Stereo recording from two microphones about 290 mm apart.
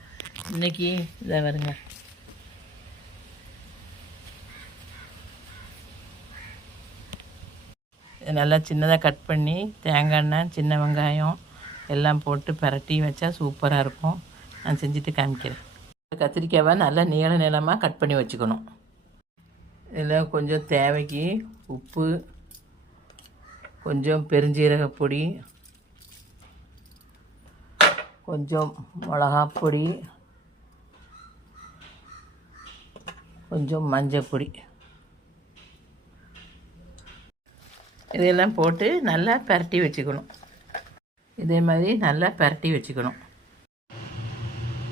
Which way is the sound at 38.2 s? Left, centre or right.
Right.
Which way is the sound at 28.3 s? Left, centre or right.
Centre.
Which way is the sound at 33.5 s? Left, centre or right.
Centre.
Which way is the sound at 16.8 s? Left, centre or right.
Centre.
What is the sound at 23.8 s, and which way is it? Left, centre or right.
Speech, right.